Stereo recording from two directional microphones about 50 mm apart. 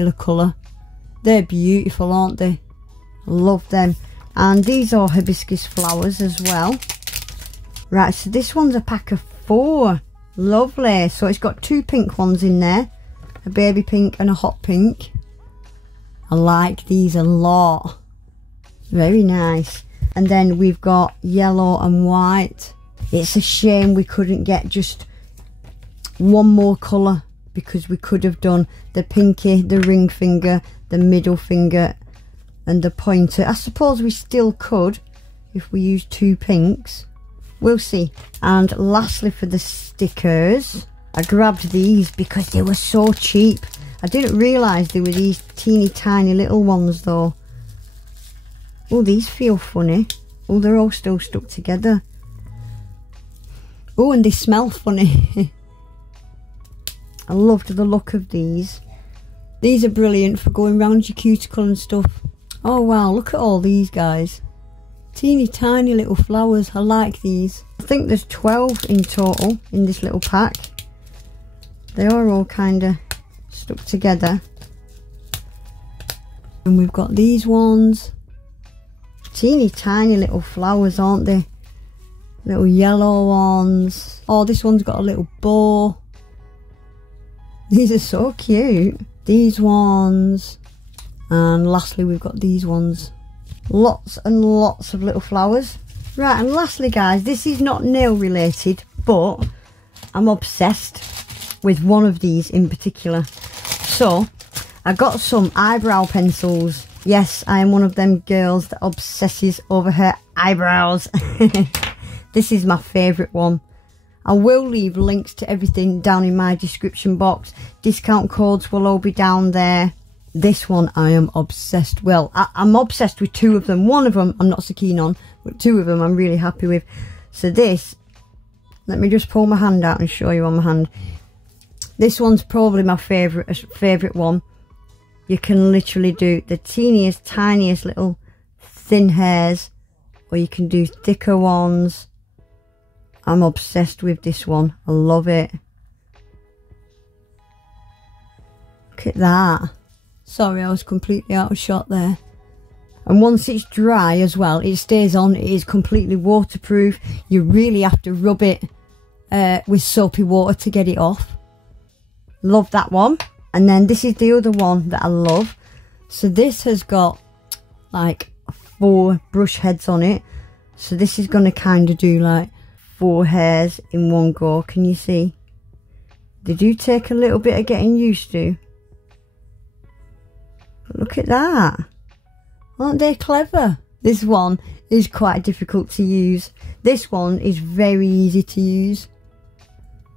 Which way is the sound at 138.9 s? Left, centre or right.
Left.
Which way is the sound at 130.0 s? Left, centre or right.
Left.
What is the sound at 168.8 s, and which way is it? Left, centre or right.
Speech, left.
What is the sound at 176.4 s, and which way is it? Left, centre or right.
Speech, left.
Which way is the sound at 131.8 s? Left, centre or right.
Left.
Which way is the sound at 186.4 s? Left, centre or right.
Left.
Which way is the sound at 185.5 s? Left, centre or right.
Left.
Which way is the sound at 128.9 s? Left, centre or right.
Left.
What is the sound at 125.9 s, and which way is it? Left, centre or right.
Speech, left.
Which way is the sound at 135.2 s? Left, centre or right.
Left.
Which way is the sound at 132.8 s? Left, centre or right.
Left.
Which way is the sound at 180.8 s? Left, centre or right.
Left.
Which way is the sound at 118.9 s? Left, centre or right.
Left.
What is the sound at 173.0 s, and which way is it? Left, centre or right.
Speech, left.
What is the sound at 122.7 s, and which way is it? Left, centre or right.
Speech, centre.